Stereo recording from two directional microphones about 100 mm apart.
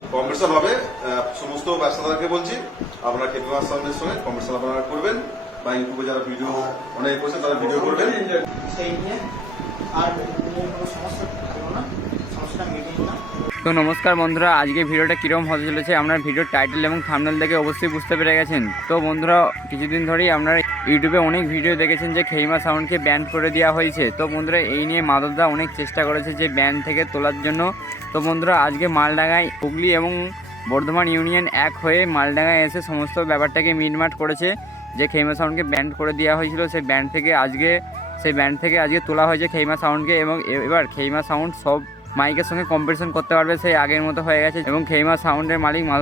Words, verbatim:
Competition হবে, সমস্ত ব্যবসাদারকে বলছি আপনারা কেপি মাছ সাউন্ডের সঙ্গে কম্পিটিশন আপনারা করবেন, বা ইউটিউবে যারা ভিডিও অনেক করছেন তারা ভিডিও করবেন। সেই নিয়ে আর কোনো সমস্যা থাকবে না, সমস্যাটা মিটিং না। তো নমস্কার বন্ধুরা, আজকে ভিডিওটা কীরকম হতে চলেছে আপনার ভিডিওর টাইটেল এবং থাম্বনেল দেখে অবশ্যই বুঝতে পেরে গেছেন। তো বন্ধুরা, কিছুদিন ধরেই আপনারা ইউটিউবে অনেক ভিডিও দেখেছেন যে খেইমা সাউন্ডকে ব্যান করে দেওয়া হয়েছে। তো বন্ধুরা, এই নিয়ে মাদকদা অনেক চেষ্টা করেছে যে ব্যান থেকে তোলার জন্য। তো বন্ধুরা, আজকে মালডাঙ্গায় হুগলি এবং বর্ধমান ইউনিয়ন এক হয়ে মালডাঙ্গায় এসে সমস্ত ব্যাপারটাকে মিটমাট করেছে যে খেইমা সাউন্ডকে ব্যান করে দেওয়া হয়েছিল। সেই ব্যান্ড থেকে আজকে সেই ব্যান্ড থেকে আজকে তোলা হয়েছে খেইমা সাউন্ডকে, এবং এবার খেইমা সাউন্ড সব মাইকের সঙ্গে কম্পিটিশন করতে পারবে, সেই আগের মতো হয়ে গেছে। এবং খেইমা সাউন্ডের মালিক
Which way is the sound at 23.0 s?
25° left (ahead or behind).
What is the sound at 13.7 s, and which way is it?
Speech, 15° left (ahead or behind).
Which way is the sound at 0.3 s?
Centre (ahead or behind).